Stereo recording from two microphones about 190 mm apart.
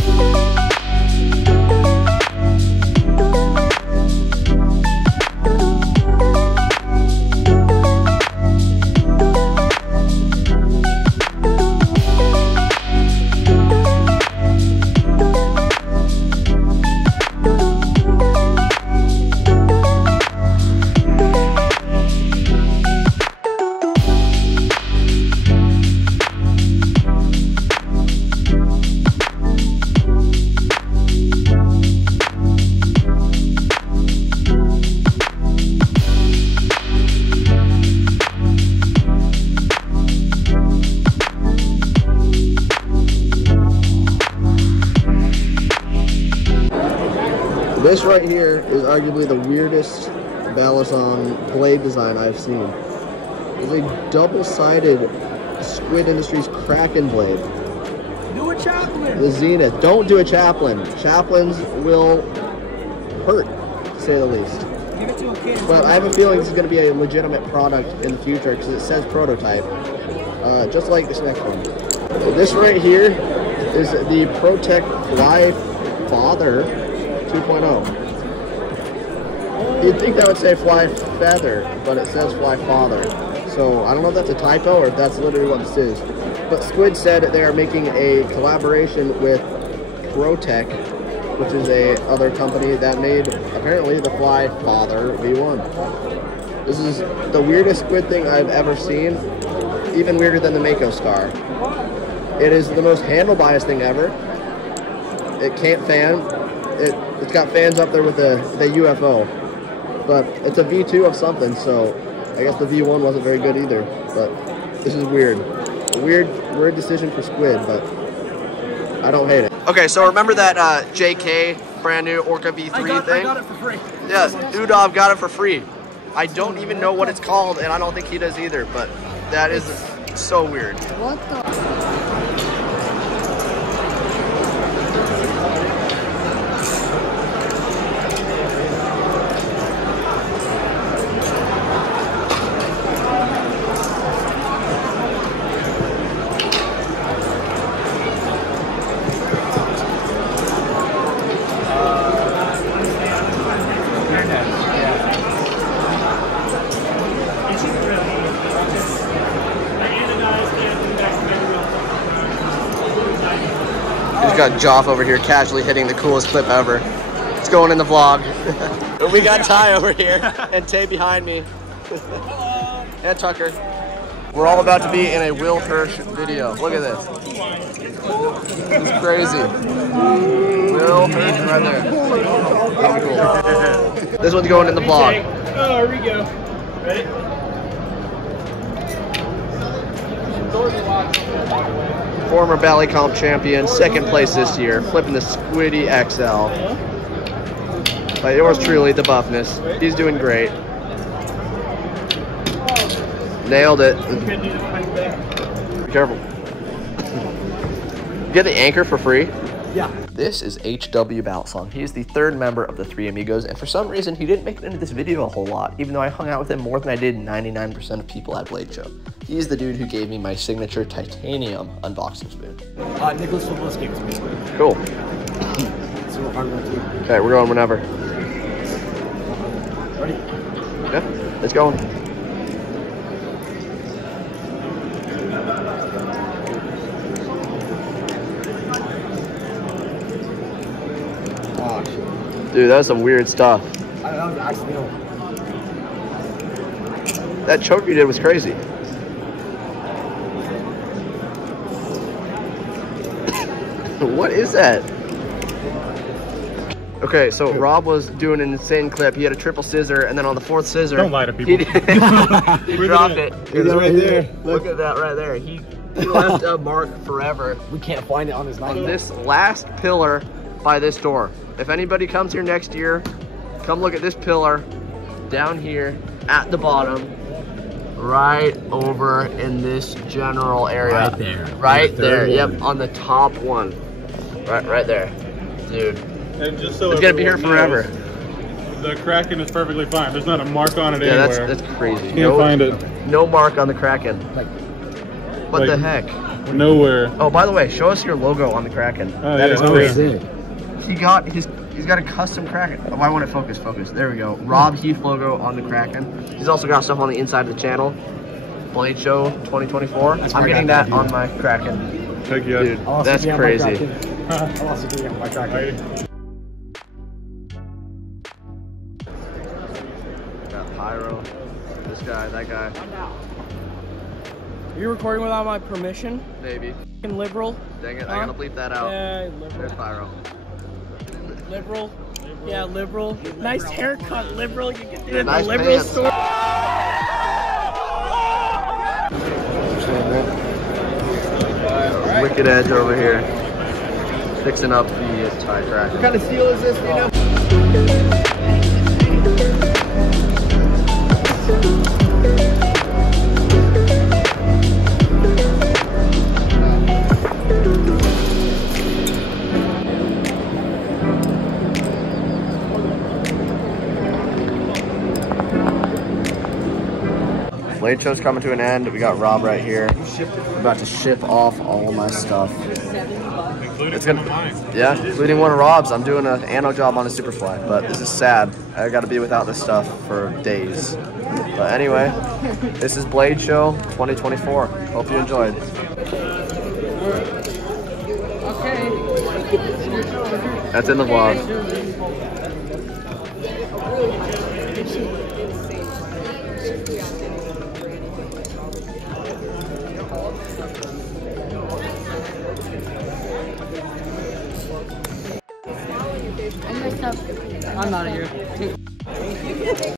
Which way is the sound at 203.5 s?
5° right (ahead or behind).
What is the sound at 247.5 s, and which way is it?
Speech, 10° right (ahead or behind).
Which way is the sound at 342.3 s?
10° right (ahead or behind).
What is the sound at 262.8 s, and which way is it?
Speech, 5° right (ahead or behind).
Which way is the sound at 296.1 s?
Centre (ahead or behind).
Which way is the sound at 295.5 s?
5° right (ahead or behind).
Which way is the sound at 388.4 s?
Centre (ahead or behind).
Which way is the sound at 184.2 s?
5° right (ahead or behind).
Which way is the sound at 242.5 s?
10° right (ahead or behind).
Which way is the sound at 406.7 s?
Centre (ahead or behind).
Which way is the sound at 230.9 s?
10° right (ahead or behind).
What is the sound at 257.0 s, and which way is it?
Speech, 10° right (ahead or behind).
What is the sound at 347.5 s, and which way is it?
Music, centre (ahead or behind).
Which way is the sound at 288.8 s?
5° right (ahead or behind).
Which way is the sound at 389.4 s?
Centre (ahead or behind).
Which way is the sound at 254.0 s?
5° right (ahead or behind).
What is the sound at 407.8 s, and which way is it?
Speech, 5° right (ahead or behind).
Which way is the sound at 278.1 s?
Centre (ahead or behind).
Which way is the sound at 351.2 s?
Centre (ahead or behind).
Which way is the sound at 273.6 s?
10° right (ahead or behind).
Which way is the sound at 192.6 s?
5° right (ahead or behind).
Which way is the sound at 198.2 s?
5° right (ahead or behind).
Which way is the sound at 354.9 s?
Centre (ahead or behind).